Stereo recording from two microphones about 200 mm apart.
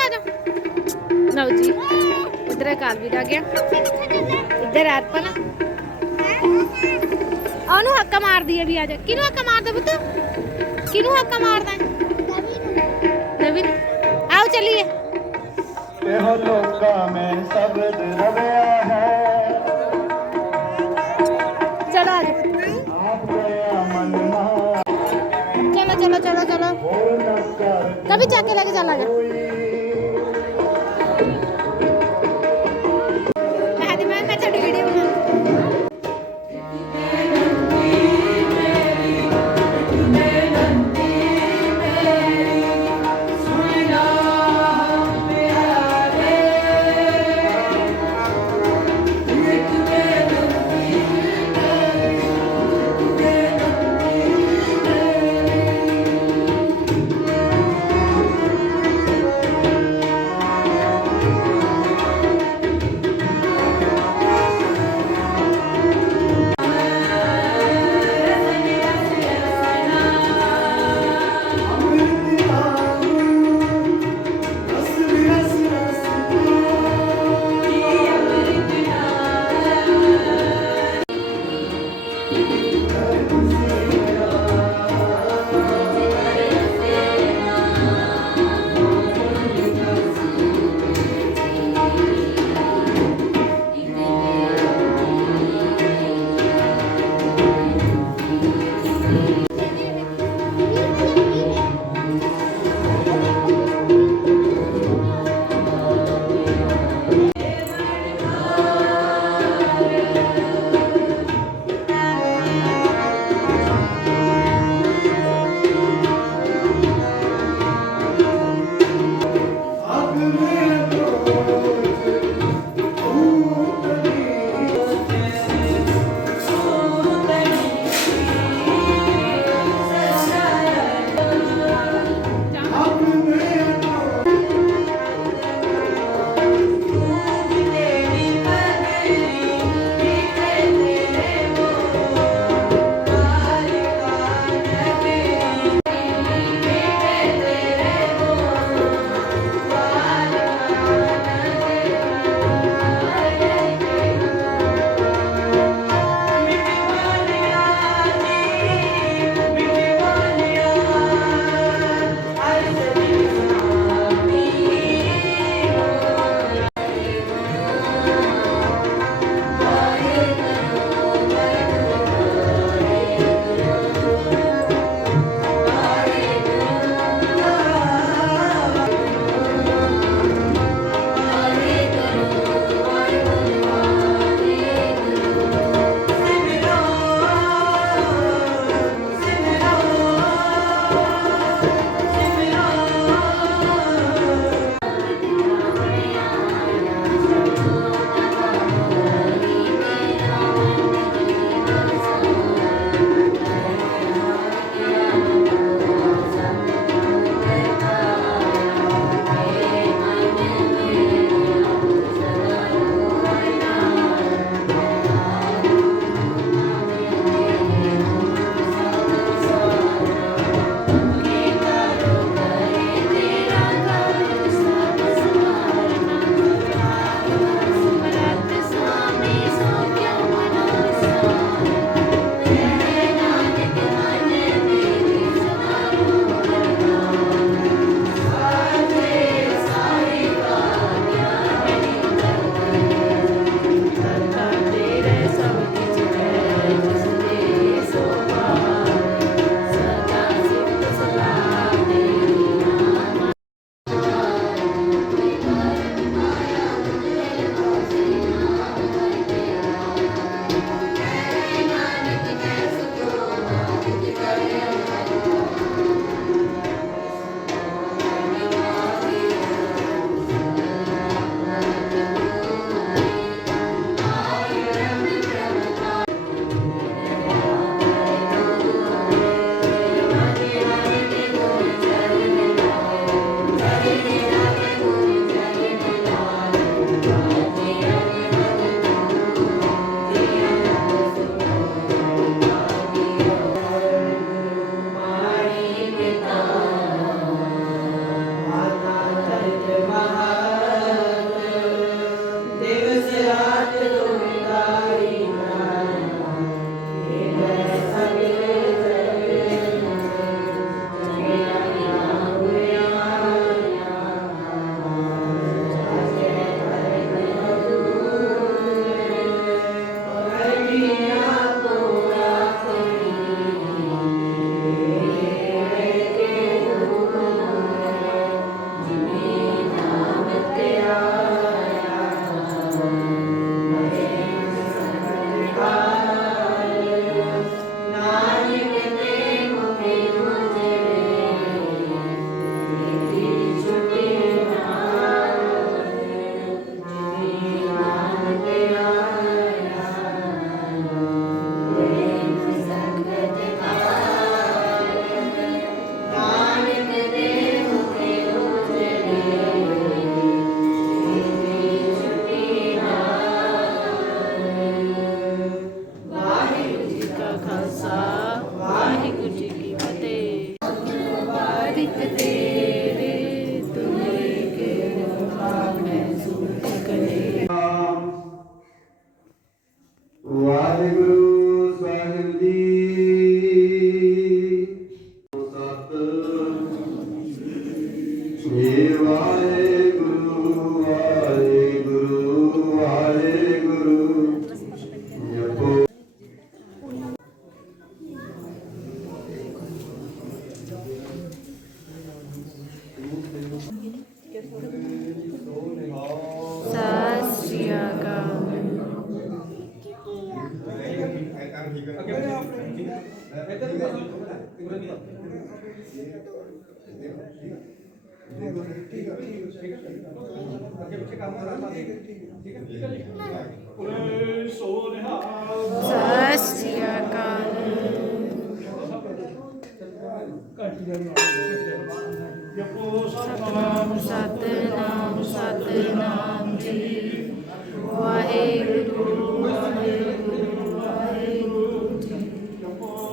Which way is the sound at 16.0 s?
5° right (ahead or behind).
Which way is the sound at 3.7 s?
35° right (ahead or behind).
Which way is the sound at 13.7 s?
55° left (ahead or behind).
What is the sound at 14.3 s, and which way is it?
Music, centre (ahead or behind).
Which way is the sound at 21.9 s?
10° right (ahead or behind).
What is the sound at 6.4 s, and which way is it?
Music, 45° left (ahead or behind).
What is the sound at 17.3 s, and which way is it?
Music, 5° right (ahead or behind).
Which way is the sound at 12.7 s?
50° left (ahead or behind).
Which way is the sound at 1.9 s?
20° left (ahead or behind).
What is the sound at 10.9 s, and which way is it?
Speech, 5° left (ahead or behind).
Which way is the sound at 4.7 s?
Centre (ahead or behind).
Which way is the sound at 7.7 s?
10° right (ahead or behind).